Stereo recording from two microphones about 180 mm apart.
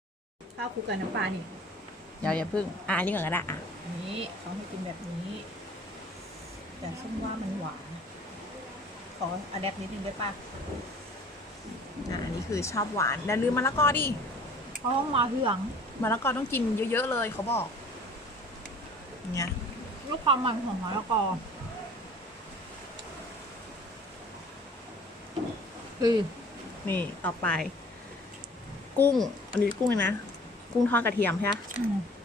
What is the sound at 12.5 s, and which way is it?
Speech, 15° left (ahead or behind).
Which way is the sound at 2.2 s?
5° left (ahead or behind).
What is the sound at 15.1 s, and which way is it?
Speech, 30° right (ahead or behind).